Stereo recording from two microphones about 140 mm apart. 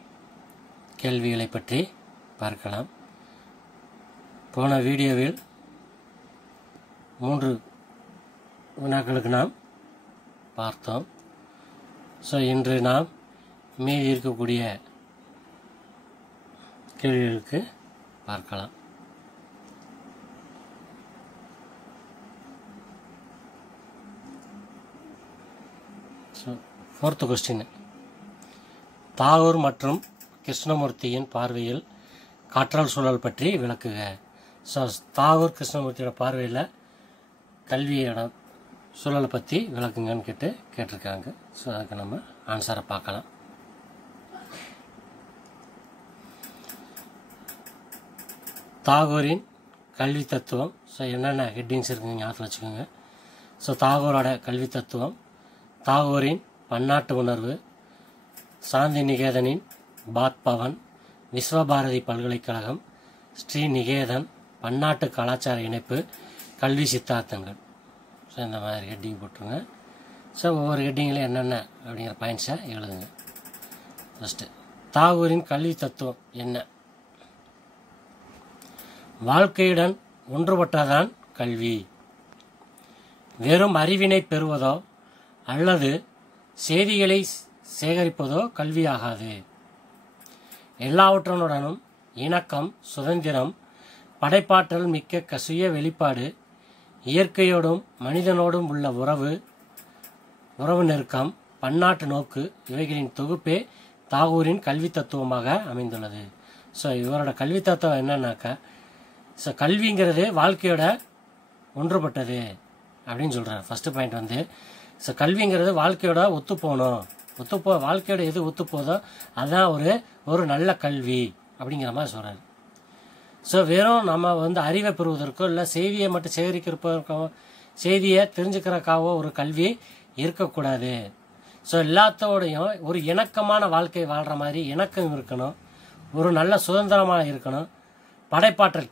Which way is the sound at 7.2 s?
Centre (ahead or behind).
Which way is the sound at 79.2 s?
Centre (ahead or behind).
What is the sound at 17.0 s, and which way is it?
A man's voice, 10° left (ahead or behind).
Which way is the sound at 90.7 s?
5° left (ahead or behind).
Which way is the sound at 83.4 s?
Centre (ahead or behind).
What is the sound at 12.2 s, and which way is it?
Speech, centre (ahead or behind).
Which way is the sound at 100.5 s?
5° left (ahead or behind).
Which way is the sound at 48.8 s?
Centre (ahead or behind).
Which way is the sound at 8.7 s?
15° left (ahead or behind).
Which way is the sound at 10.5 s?
5° left (ahead or behind).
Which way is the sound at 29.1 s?
Centre (ahead or behind).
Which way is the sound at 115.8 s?
5° left (ahead or behind).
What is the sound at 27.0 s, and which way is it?
Speech, centre (ahead or behind).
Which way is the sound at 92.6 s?
5° left (ahead or behind).